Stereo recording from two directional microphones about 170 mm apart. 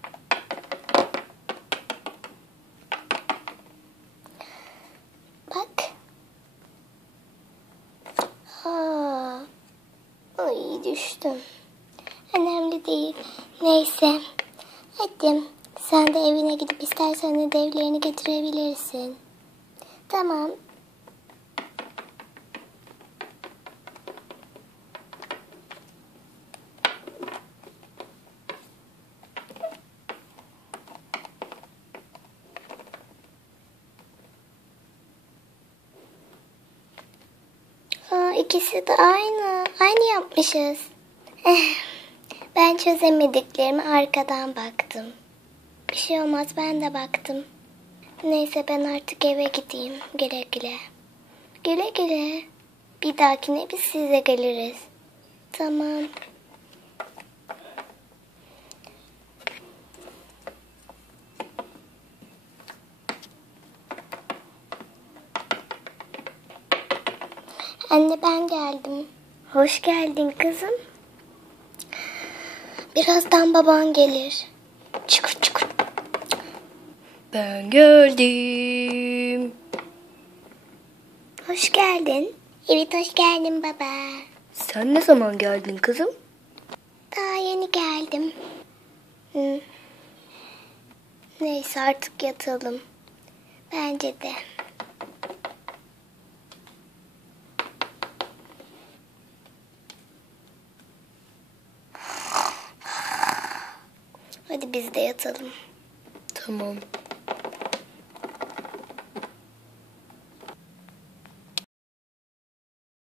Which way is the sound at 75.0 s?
5° right (ahead or behind).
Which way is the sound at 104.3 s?
Centre (ahead or behind).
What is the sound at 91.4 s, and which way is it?
A child's voice, 5° left (ahead or behind).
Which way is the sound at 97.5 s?
35° left (ahead or behind).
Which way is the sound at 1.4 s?
35° left (ahead or behind).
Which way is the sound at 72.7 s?
5° right (ahead or behind).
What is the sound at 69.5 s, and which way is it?
Speech, 5° right (ahead or behind).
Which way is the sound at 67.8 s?
5° right (ahead or behind).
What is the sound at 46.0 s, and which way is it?
A child's voice, 5° right (ahead or behind).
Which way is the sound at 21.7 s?
35° left (ahead or behind).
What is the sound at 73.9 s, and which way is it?
Mantra, 5° right (ahead or behind).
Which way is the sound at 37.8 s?
5° right (ahead or behind).